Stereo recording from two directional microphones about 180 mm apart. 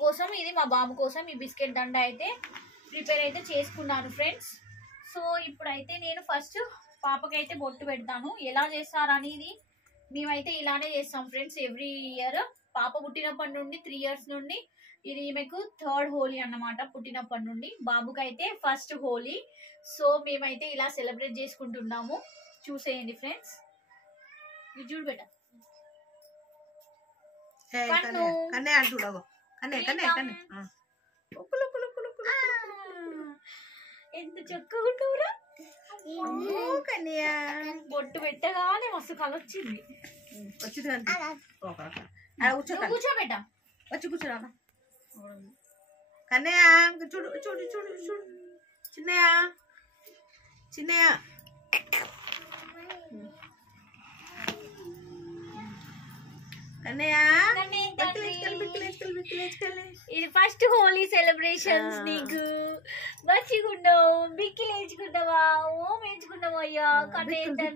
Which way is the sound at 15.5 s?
25° left (ahead or behind).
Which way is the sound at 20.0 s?
25° left (ahead or behind).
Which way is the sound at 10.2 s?
30° left (ahead or behind).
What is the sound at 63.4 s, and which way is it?
A woman's voice, 55° left (ahead or behind).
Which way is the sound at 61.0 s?
85° left.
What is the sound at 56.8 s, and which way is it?
Speech, centre (ahead or behind).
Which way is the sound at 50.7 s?
20° right (ahead or behind).